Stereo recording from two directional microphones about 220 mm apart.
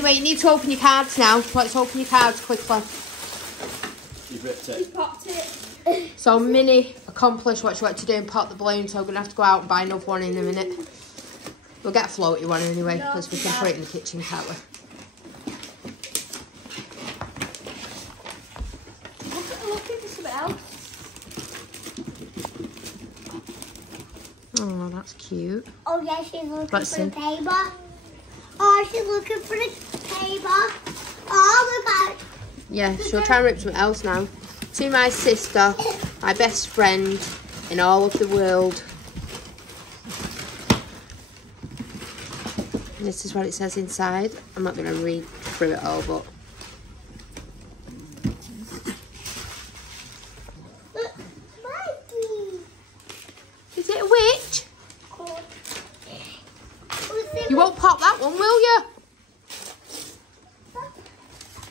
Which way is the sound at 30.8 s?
Centre (ahead or behind).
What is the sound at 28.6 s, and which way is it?
A child's voice, centre (ahead or behind).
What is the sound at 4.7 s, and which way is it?
Speech, 25° right (ahead or behind).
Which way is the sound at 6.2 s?
5° left (ahead or behind).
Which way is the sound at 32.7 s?
5° right (ahead or behind).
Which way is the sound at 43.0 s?
Centre (ahead or behind).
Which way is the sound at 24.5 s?
Centre (ahead or behind).